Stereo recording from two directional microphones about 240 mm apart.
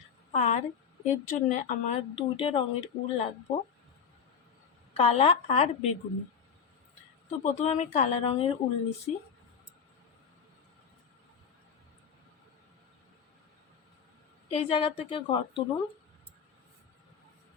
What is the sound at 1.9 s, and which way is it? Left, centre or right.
A woman's voice, left.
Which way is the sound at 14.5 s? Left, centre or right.
Left.